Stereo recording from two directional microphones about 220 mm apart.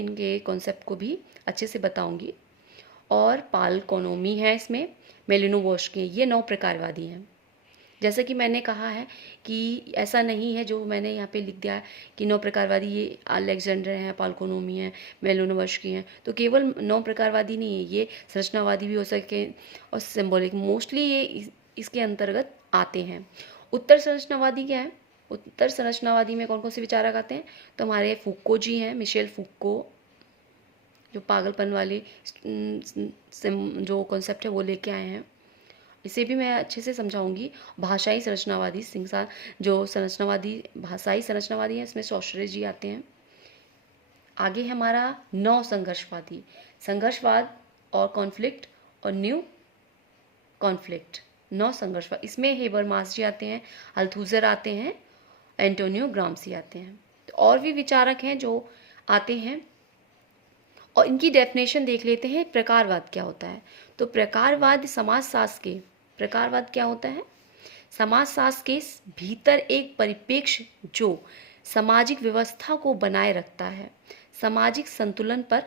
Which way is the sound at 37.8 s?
45° right (ahead or behind).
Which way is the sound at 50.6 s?
45° right (ahead or behind).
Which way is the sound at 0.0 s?
45° right (ahead or behind).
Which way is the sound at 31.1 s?
50° right (ahead or behind).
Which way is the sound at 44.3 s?
45° right (ahead or behind).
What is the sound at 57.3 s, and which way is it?
Speech, 45° right (ahead or behind).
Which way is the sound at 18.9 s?
50° right (ahead or behind).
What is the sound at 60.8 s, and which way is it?
Speech, 45° right (ahead or behind).